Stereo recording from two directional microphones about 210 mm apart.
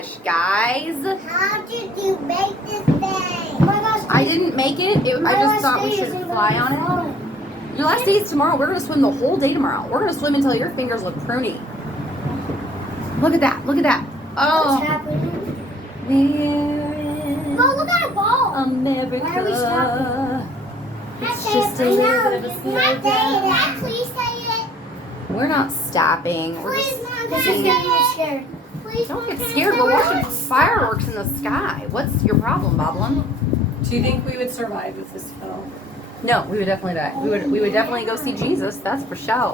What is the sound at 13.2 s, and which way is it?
A woman's voice, 5° left (ahead or behind).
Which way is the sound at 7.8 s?
10° left (ahead or behind).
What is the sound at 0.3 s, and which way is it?
A woman's voice, 5° left (ahead or behind).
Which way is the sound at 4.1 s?
15° left (ahead or behind).